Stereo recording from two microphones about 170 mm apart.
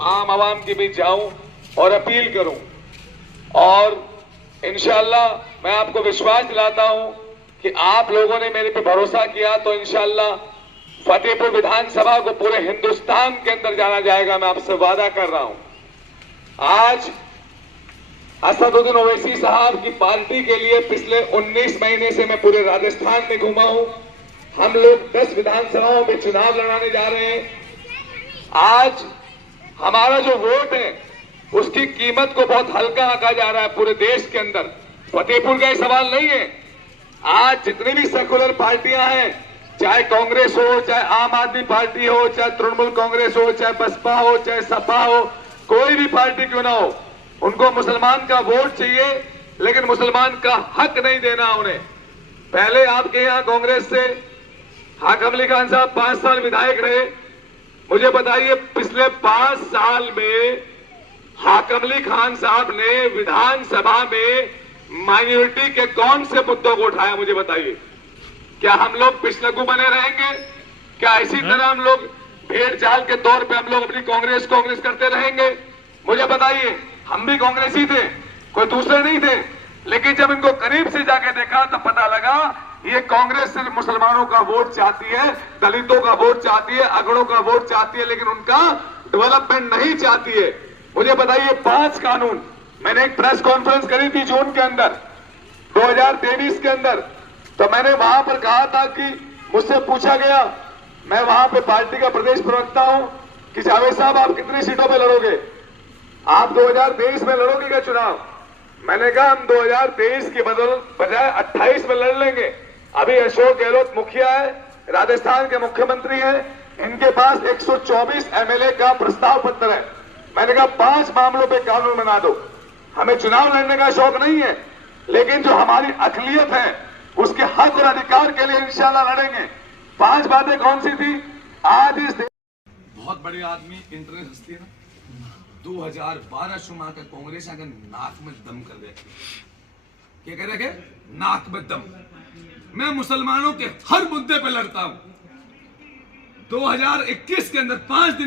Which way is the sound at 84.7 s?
10° right (ahead or behind).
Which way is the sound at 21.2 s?
40° left (ahead or behind).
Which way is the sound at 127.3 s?
15° right (ahead or behind).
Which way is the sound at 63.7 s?
10° left (ahead or behind).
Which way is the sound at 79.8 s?
Centre (ahead or behind).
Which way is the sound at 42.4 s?
15° left (ahead or behind).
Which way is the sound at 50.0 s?
5° left (ahead or behind).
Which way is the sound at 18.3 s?
25° left (ahead or behind).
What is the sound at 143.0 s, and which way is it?
A man's voice, 15° right (ahead or behind).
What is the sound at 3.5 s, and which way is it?
Speech, 10° left (ahead or behind).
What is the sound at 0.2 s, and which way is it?
Speech, 5° left (ahead or behind).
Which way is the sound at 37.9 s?
20° left (ahead or behind).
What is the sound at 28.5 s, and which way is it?
A man's voice, 15° left (ahead or behind).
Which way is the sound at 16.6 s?
10° left (ahead or behind).